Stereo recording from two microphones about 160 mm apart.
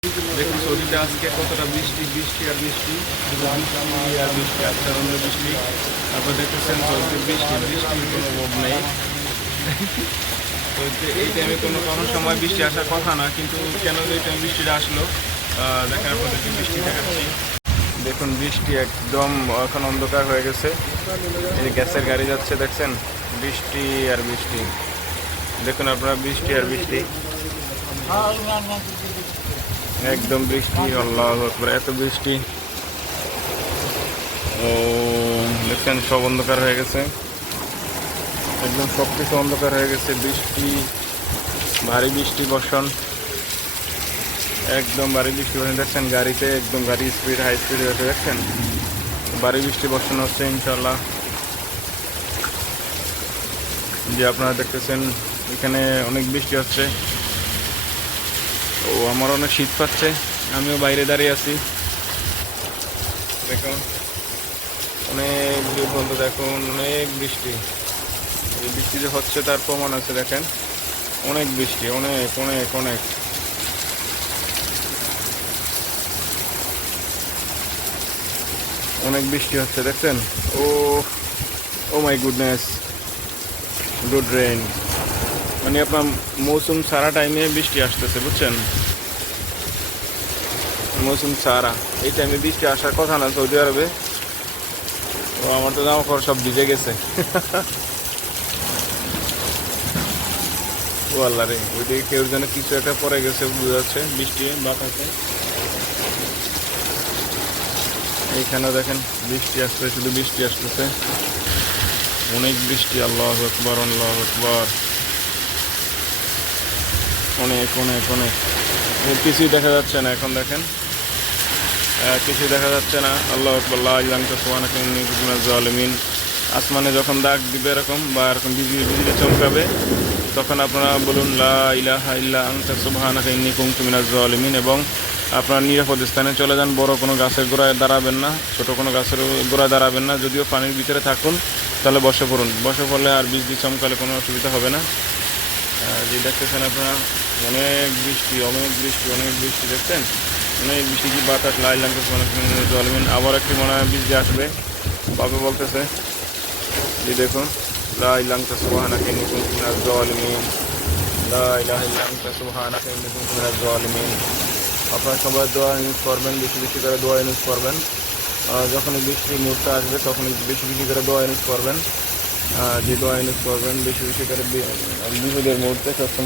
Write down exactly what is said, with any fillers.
দেখুন সৌদিতে আজকে কতটা বৃষ্টি বৃষ্টি আর বৃষ্টি বৃষ্টি আর বৃষ্টি আচ্ছা অন্য বৃষ্টি। তারপর দেখতেছেন সৌদিতে বৃষ্টি বৃষ্টির কোনো অভাব নেই। তো এই টাইমে কোনো কোনো সময় বৃষ্টি আসার কথা না, কিন্তু কেন এই টাইমে বৃষ্টিটা আসলো দেখার পর দেখি বৃষ্টি দেখাচ্ছি। দেখুন বৃষ্টি একদম এখন অন্ধকার হয়ে গেছে, এই যে গ্যাসের গাড়ি যাচ্ছে দেখছেন, বৃষ্টি আর বৃষ্টি। দেখুন আপনারা বৃষ্টি আর বৃষ্টি, একদম বৃষ্টি। আল্লাহু আকবার, এত বৃষ্টি। ও দেখছেন সব অন্ধকার হয়ে গেছে, একদম সব কিছু অন্ধকার হয়ে গেছে। বৃষ্টি, ভারী বৃষ্টি বর্ষণ, একদম ভারী বৃষ্টি বর্ষণ। দেখছেন গাড়িতে একদম গাড়ি স্পিড হাই স্পিড হয়েছে, দেখছেন ভারী বৃষ্টি বর্ষণ হচ্ছে ইনশাল্লাহ। যে আপনারা দেখতেছেন এখানে অনেক বৃষ্টি হচ্ছে। ও আমার অনেক শীত পাচ্ছে, আমিও বাইরে দাঁড়িয়ে আছি। দেখুন অনেক দূর পর্যন্ত দেখুন অনেক বৃষ্টি, এই বৃষ্টি যে হচ্ছে তার প্রমাণ আছে। দেখেন অনেক বৃষ্টি, অনেক অনেক অনেক। অনেক বৃষ্টি হচ্ছে দেখছেন। ও ও মাই গুডনেস, গুড রেইন। মানে আপনার মৌসুম সারা টাইমে বৃষ্টি আসতেছে, বুঝছেন, মৌসুম সারা এই টাইমে বৃষ্টি আসার কথা না সৌদি আরবে। ও আমার তো জামা কাপড় সব ভিজে গেছে। ও আল্লাহ রে, ওইদিকে কেউ যেন কিছু একটা পড়ে গেছে বোঝা যাচ্ছে, বৃষ্টি বাতাসে। এইখানেও দেখেন বৃষ্টি আসছে, শুধু বৃষ্টি আসতেছে, অনেক বৃষ্টি। আল্লাহু আকবার, আল্লাহু আকবার, অনেক অনেক অনেক। কিছুই দেখা যাচ্ছে না এখন, দেখেন কিছুই দেখা যাচ্ছে না। আল্লাহু আকবার, লা ইলাহা ইল্লাল্লাহ সুবহানাকা ইন্নী কুনতু মিনাজ জালিমিন। আসমানে যখন দাগ দিবে এরকম বা এরকম বিজলি বিজলি চমকাবে, তখন আপনারা বলুন লা ইলাহা ইল্লা আনতা সুবহানাকা ইন্নী কুনতু মিনাজ জালিমিন, এবং আপনারা নিরাপদ স্থানে চলে যান। বড় কোনো গাছের গোড়ায় দাঁড়াবেন না, ছোট কোনো গাছের গোড়ায় দাঁড়াবেন না। যদিও পানির ভিতরে থাকুন তাহলে বসে পড়ুন, বসে পড়লে আর বিজলি চমকালে কোনো অসুবিধা হবে না। যে দেখতেছেন আপনারা অনেক বৃষ্টি, অনেক বৃষ্টি, অনেক বৃষ্টি দেখছেন, অনেক বৃষ্টি। কি বাতাস, লা ইলাহা ইল্লাল্লাহ জালিমিন। আবার একটি মনে হয় বৃষ্টি আসবে, বাবা বলতেছে। যে দেখুন লা ইলাহা ইল্লাল্লাহ সুবহানাকা ইন্নী কুনতু মিনাজ জালিমিন, লা ইলাহা ইল্লাল্লাহ সুবহানাকা ইন্নী কুনতু মিনাজ জালিমিন। আপনারা সবাই দোয়া ইউজ করবেন, বেশি বেশি করে দোয়া ইউজ করবেন। যখনই বৃষ্টির মুহূর্তে আসবে তখনই বেশি বেশি করে দোয়া ইউজ করবেন। যে দোয়া ইউজ করবেন বেশি বেশি করে বিপদের মুহূর্তে সবসময়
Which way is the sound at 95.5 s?
35° left (ahead or behind).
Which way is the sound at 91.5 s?
20° left (ahead or behind).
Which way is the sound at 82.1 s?
20° left (ahead or behind).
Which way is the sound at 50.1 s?
10° left (ahead or behind).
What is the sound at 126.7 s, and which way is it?
Speech, 15° left (ahead or behind).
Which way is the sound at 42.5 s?
20° left (ahead or behind).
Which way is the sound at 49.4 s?
20° left (ahead or behind).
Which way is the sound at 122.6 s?
5° left (ahead or behind).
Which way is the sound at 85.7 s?
20° left (ahead or behind).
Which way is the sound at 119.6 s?
35° left (ahead or behind).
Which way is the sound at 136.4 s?
25° left (ahead or behind).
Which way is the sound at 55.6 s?
15° left (ahead or behind).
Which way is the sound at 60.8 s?
Centre (ahead or behind).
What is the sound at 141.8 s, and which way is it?
Speech, 20° left (ahead or behind).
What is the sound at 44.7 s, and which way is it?
Speech, 5° left (ahead or behind).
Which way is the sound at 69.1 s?
5° right (ahead or behind).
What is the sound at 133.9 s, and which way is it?
Speech, 20° left (ahead or behind).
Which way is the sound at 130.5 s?
15° left (ahead or behind).